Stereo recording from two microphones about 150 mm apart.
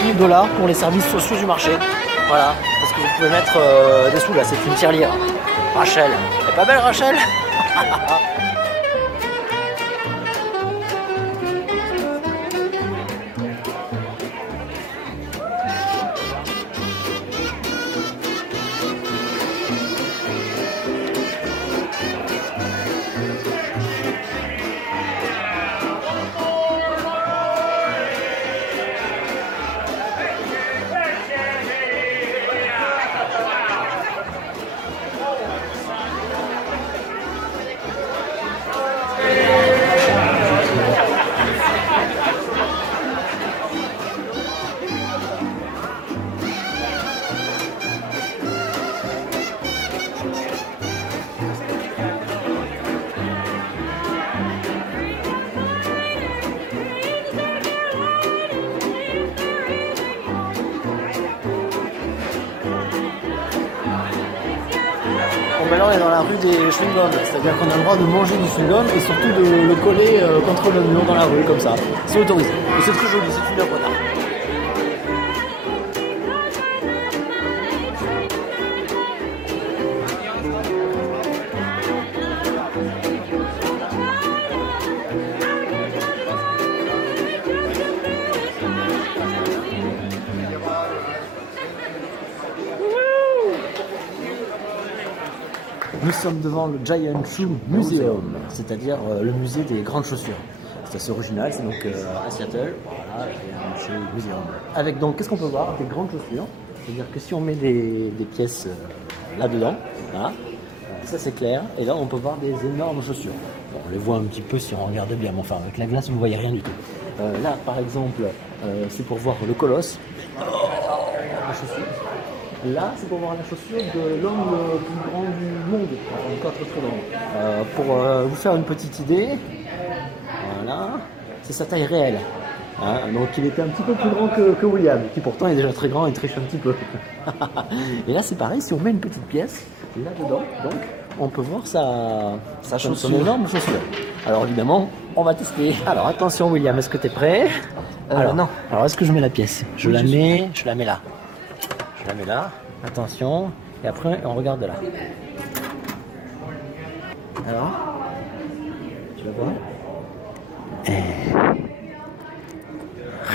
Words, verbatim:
mille dollars pour les services sociaux du marché. Voilà, parce que vous pouvez mettre euh, des sous là, c'est une tirelire. Rachel, elle est pas belle Rachel? Là on est dans la rue des chewing-gums, c'est-à-dire qu'on a le droit de manger du chewing-gum et surtout de le coller euh, contre le mur dans la rue comme ça. C'est autorisé. Et c'est très joli, c'est une œuvre d'art. Nous sommes devant le Giant Shoe Museum, c'est-à-dire euh, le musée des grandes chaussures. C'est assez original, c'est donc euh, à Seattle, voilà, Giant Shoe Museum. Avec donc, qu'est-ce qu'on peut voir? Des grandes chaussures, c'est-à-dire que si on met des, des pièces euh, là-dedans, voilà, ça c'est clair, et là on peut voir des énormes chaussures. Bon, on les voit un petit peu si on regarde bien, mais enfin avec la glace vous ne voyez rien du tout. Euh, là par exemple, euh, c'est pour voir le colosse, oh, la chaussure. Là, c'est pour voir la chaussure de l'homme le plus grand du monde, encore très très grand. Euh, pour euh, vous faire une petite idée, voilà, c'est sa taille réelle. Hein, donc il était un petit peu plus grand que, que William, qui pourtant est déjà très grand et triche un petit peu. Et là c'est pareil, si on met une petite pièce là-dedans, donc on peut voir sa, sa chaussure, son énorme chaussure. Alors évidemment, on va tester. Alors attention William, est-ce que tu es prêt? euh, Alors non. Alors est-ce que je mets la pièce? Je oui, la je mets, je la mets là. Je la mets là, attention, et après on regarde là. Alors, tu la vois? Et...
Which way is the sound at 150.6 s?
30° right (ahead or behind).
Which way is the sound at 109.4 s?
30° left (ahead or behind).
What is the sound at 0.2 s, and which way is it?
Speech, centre (ahead or behind).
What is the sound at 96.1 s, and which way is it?
Speech, 25° left (ahead or behind).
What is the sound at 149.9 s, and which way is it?
Speech, 45° right (ahead or behind).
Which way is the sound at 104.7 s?
25° left (ahead or behind).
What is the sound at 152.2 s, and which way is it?
Speech, 20° right (ahead or behind).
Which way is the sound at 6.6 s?
Centre (ahead or behind).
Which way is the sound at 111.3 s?
35° left (ahead or behind).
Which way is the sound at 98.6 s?
25° left (ahead or behind).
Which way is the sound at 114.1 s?
55° left (ahead or behind).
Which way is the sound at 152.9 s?
10° right (ahead or behind).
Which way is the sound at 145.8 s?
15° right (ahead or behind).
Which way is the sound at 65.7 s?
25° left (ahead or behind).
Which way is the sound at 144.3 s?
30° left (ahead or behind).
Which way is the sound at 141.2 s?
30° left (ahead or behind).